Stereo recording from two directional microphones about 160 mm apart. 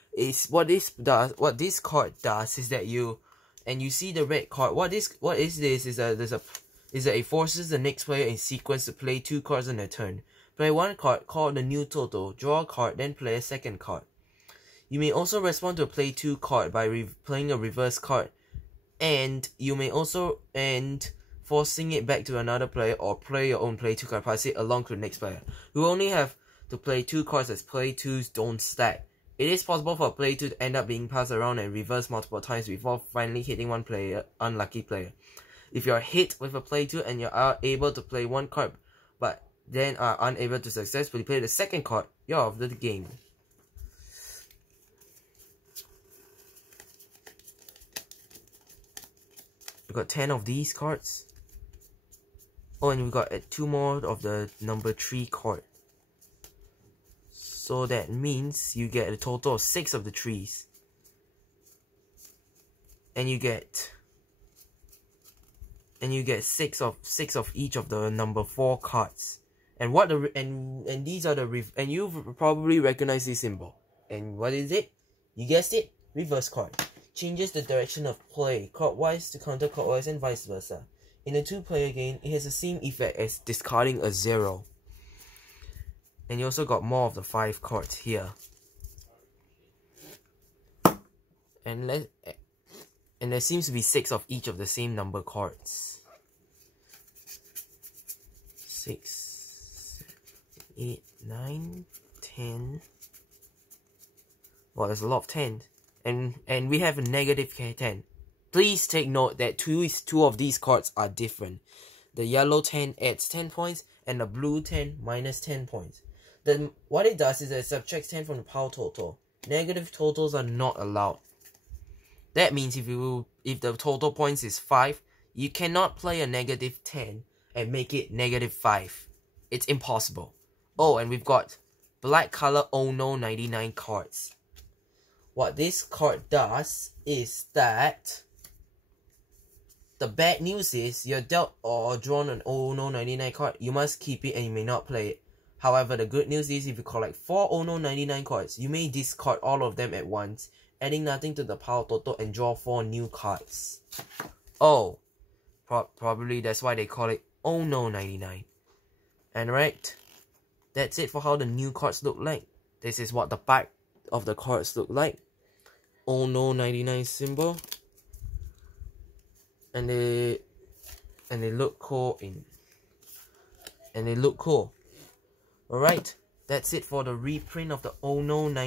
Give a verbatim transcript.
is what this does. What this card does is that you, and you see the red card. What is what is this? Is a there's a is that it forces the next player in sequence to play two cards on their turn. Play one card called the new total. Draw a card, then play a second card. You may also respond to a play two card by re playing a reverse card, and you may also and forcing it back to another player or play your own play two card, pass it along to the next player. You only have to play two cards as play twos don't stack. It is possible for a play two to end up being passed around and reversed multiple times before finally hitting one player, unlucky player. If you are hit with a play two and you are able to play one card but then are unable to successfully play the second card, you're off the game. We got ten of these cards. Oh, and we got two more of the number three card. So that means you get a total of six of the trees. And you get and you get six of six of each of the number four cards. And what the and and these are the rev and you've probably recognized this symbol. And what is it? You guessed it. Reverse card. Changes the direction of play, clockwise to counterclockwise and vice versa. In a two-player game, it has the same effect as discarding a zero. And you also got more of the five cards here. And let and there seems to be six of each of the same number cards. Six, seven, eight, nine, ten. Well, there's a lot of tens. And and we have a negative ten. Please take note that two is two of these cards are different. The yellow ten adds ten points and the blue ten minus ten points. Then what it does is that it subtracts ten from the power total. Negative totals are not allowed. That means if you if the total points is five, you cannot play a negative ten and make it negative five. It's impossible. Oh, and we've got black color Oh No ninety-nine cards. What this card does is that the bad news is you're dealt or drawn an Oh No ninety-nine card, you must keep it and you may not play it. However, the good news is if you collect four Oh No ninety-nine cards, you may discard all of them at once, adding nothing to the power total and draw four new cards. Oh, pro probably that's why they call it Oh No ninety-nine. And right, that's it for how the new cards look like. This is what the back of the cards look like. Oh No ninety-nine symbol, and they and they look cool in and they look cool. Alright, that's it for the reprint of the Oh No ninety-nine.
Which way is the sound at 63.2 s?
15° left (ahead or behind).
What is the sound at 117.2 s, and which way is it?
Speech, 25° right (ahead or behind).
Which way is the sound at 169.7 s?
25° left (ahead or behind).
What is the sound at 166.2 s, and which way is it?
Speech, 50° left (ahead or behind).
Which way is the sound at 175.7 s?
35° left (ahead or behind).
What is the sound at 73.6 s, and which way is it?
Speech, centre (ahead or behind).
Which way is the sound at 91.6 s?
40° left (ahead or behind).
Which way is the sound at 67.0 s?
10° left (ahead or behind).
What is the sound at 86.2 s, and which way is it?
Speech, 10° left (ahead or behind).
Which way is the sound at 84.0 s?
25° left (ahead or behind).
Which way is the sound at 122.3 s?
Centre (ahead or behind).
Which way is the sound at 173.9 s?
20° left (ahead or behind).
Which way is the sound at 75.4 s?
25° right (ahead or behind).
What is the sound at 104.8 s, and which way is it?
Speech, 10° left (ahead or behind).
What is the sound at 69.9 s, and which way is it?
Speech, centre (ahead or behind).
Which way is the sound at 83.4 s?
5° left (ahead or behind).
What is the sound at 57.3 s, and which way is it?
Speech, 10° left (ahead or behind).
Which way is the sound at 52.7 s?
10° left (ahead or behind).